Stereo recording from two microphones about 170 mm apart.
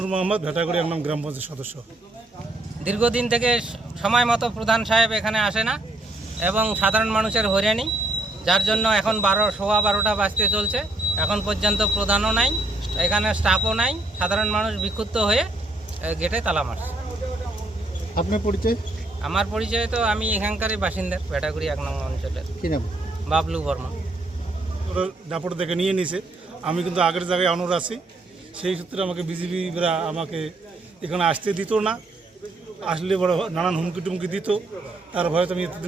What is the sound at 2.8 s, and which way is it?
A man's voice, 10° right (ahead or behind).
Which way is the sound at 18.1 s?
55° left (ahead or behind).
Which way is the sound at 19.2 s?
Centre (ahead or behind).